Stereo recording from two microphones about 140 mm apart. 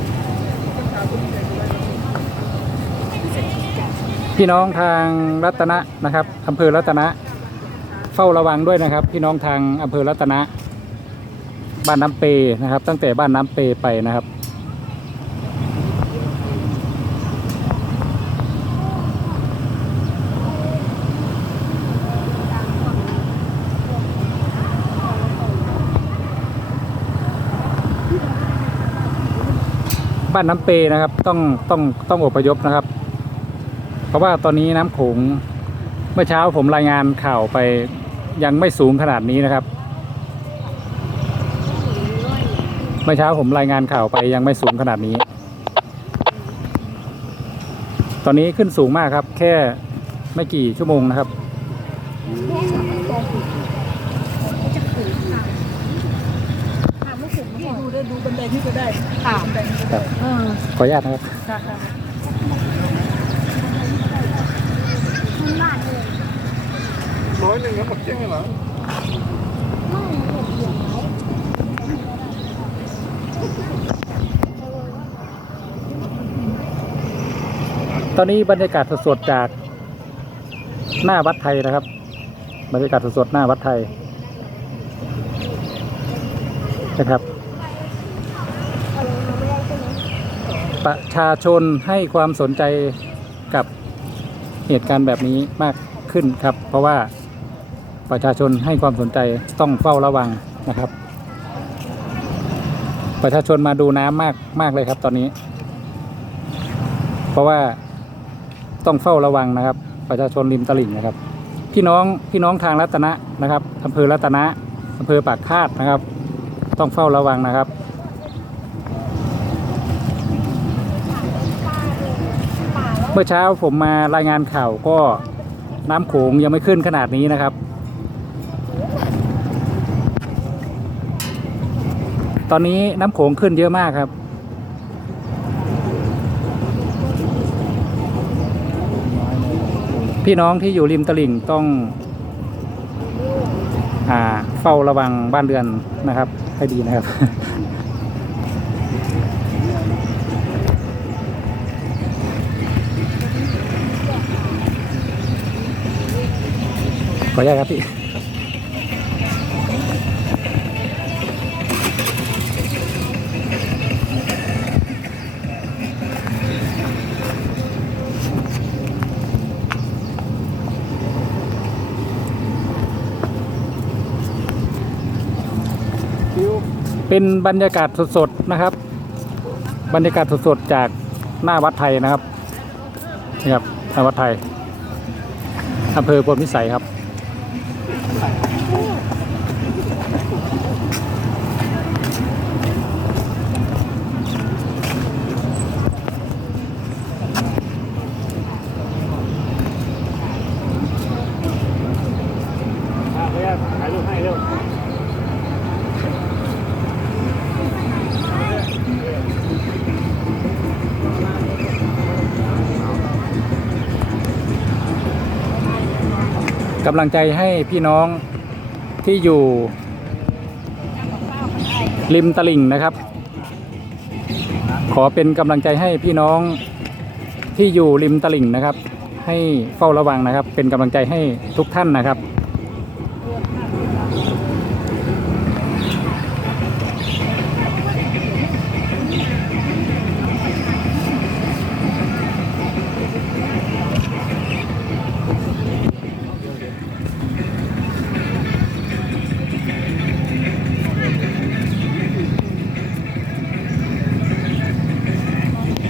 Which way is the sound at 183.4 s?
20° right (ahead or behind).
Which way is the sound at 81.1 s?
20° right (ahead or behind).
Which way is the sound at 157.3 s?
15° right (ahead or behind).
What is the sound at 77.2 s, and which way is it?
Vehicle, 55° left (ahead or behind).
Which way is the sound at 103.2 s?
30° right (ahead or behind).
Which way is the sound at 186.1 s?
10° right (ahead or behind).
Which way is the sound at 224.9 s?
15° right (ahead or behind).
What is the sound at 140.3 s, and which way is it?
Speech, 10° right (ahead or behind).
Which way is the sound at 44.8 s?
20° right (ahead or behind).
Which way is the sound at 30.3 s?
20° right (ahead or behind).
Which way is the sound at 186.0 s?
10° right (ahead or behind).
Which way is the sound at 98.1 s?
20° right (ahead or behind).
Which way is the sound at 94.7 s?
25° right (ahead or behind).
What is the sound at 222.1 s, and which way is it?
Speech, 20° right (ahead or behind).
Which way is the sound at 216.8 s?
25° right (ahead or behind).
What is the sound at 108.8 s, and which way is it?
Speech, 25° right (ahead or behind).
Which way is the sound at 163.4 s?
90° right.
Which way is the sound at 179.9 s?
15° right (ahead or behind).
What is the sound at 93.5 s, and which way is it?
Speech, 20° right (ahead or behind).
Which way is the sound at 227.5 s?
25° right (ahead or behind).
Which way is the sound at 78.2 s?
15° right (ahead or behind).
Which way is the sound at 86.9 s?
20° right (ahead or behind).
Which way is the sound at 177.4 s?
15° right (ahead or behind).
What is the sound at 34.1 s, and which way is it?
Speech, 15° right (ahead or behind).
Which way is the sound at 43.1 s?
20° right (ahead or behind).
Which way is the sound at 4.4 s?
15° right (ahead or behind).